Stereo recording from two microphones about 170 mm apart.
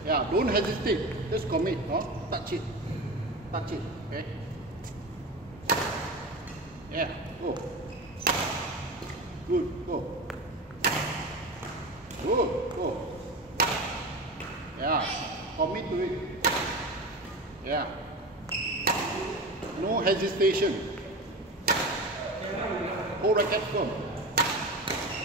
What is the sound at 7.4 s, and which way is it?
Speech, 60° right (ahead or behind).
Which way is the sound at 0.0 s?
60° right (ahead or behind).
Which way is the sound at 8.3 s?
65° right (ahead or behind).